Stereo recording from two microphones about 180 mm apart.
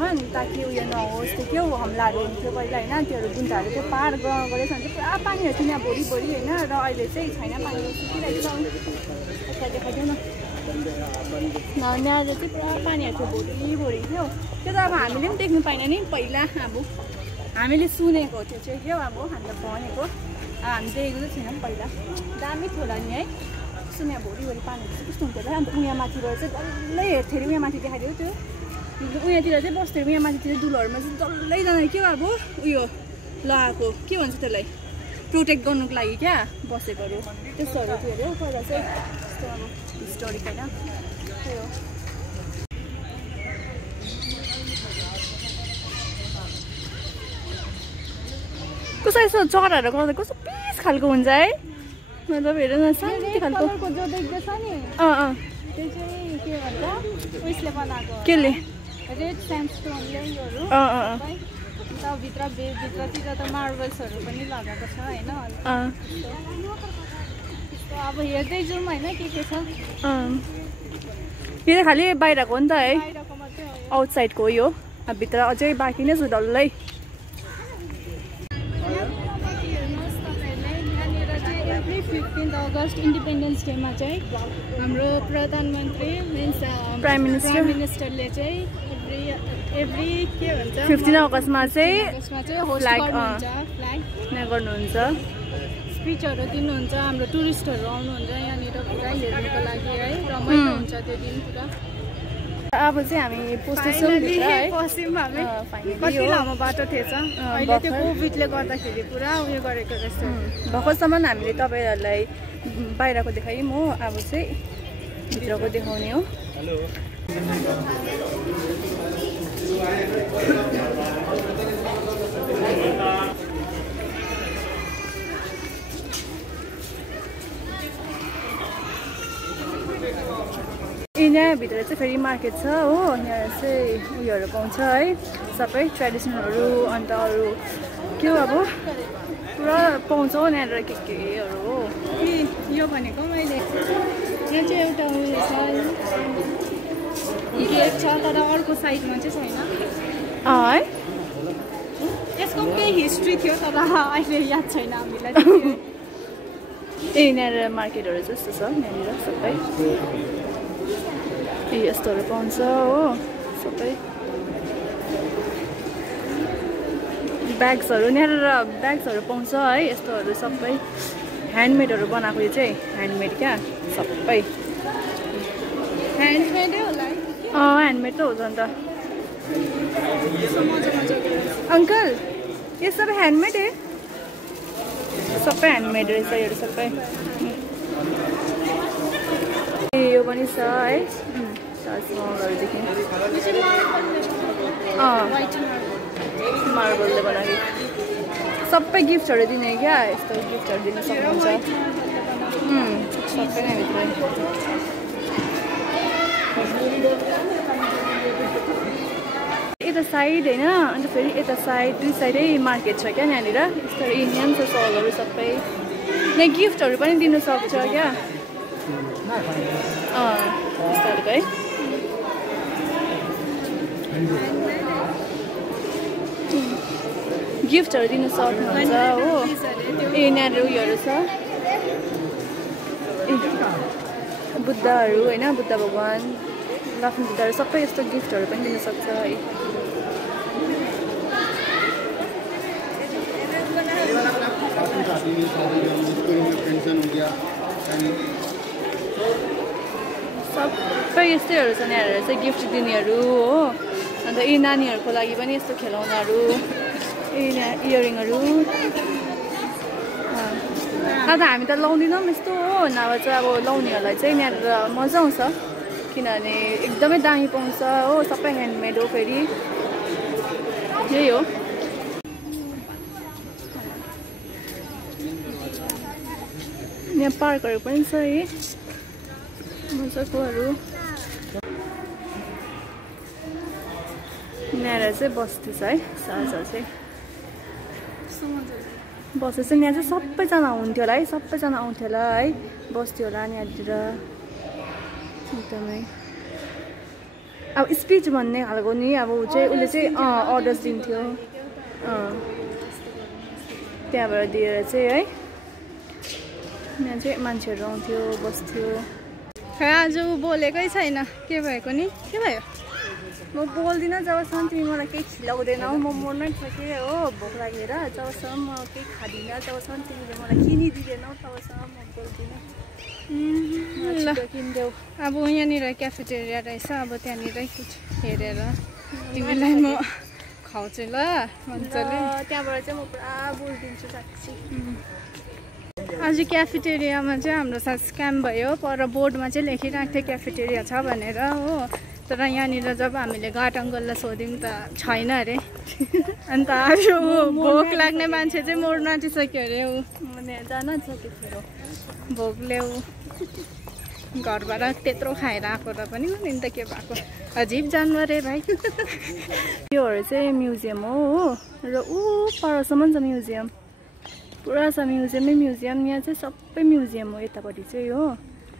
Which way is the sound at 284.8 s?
10° right (ahead or behind).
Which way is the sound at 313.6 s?
15° right (ahead or behind).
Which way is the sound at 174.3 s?
10° right (ahead or behind).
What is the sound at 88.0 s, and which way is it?
Speech, 35° left (ahead or behind).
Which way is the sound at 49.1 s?
5° right (ahead or behind).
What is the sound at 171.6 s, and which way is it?
Speech, 10° right (ahead or behind).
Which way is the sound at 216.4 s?
Centre (ahead or behind).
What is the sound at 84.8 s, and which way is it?
Speech, 55° left (ahead or behind).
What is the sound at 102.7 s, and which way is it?
Speech, 10° right (ahead or behind).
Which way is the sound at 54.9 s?
5° right (ahead or behind).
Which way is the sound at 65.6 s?
Centre (ahead or behind).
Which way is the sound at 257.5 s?
10° right (ahead or behind).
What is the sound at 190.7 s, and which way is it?
A woman's voice, 10° right (ahead or behind).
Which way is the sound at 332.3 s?
25° right (ahead or behind).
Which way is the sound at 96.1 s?
20° right (ahead or behind).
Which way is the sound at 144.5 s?
35° left (ahead or behind).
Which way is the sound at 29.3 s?
65° right (ahead or behind).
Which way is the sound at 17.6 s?
70° right (ahead or behind).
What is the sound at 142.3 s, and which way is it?
Speech, 60° left (ahead or behind).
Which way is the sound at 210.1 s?
5° right (ahead or behind).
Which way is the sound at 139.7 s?
5° right (ahead or behind).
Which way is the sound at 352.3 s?
5° right (ahead or behind).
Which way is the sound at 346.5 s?
10° right (ahead or behind).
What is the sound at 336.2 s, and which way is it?
Speech, 5° right (ahead or behind).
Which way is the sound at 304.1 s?
10° right (ahead or behind).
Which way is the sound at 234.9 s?
10° right (ahead or behind).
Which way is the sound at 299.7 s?
15° right (ahead or behind).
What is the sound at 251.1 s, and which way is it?
A woman's voice, 5° right (ahead or behind).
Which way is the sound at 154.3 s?
20° right (ahead or behind).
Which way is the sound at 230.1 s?
5° left (ahead or behind).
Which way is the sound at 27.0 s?
15° right (ahead or behind).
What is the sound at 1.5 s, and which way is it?
Speech, 15° left (ahead or behind).